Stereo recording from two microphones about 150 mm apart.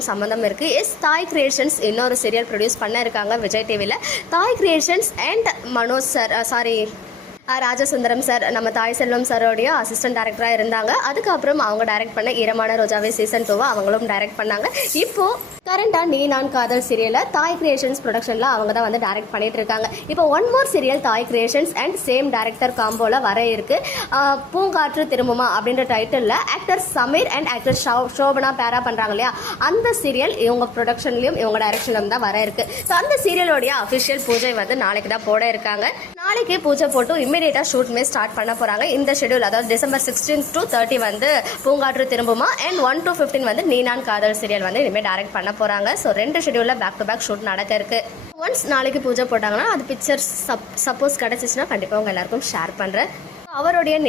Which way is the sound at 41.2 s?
20° left (ahead or behind).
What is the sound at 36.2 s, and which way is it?
A woman's voice, 10° left (ahead or behind).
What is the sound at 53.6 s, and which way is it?
A woman's voice, 5° left (ahead or behind).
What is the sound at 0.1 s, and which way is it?
A woman's voice, 20° left (ahead or behind).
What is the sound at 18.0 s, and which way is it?
A woman's voice, 20° left (ahead or behind).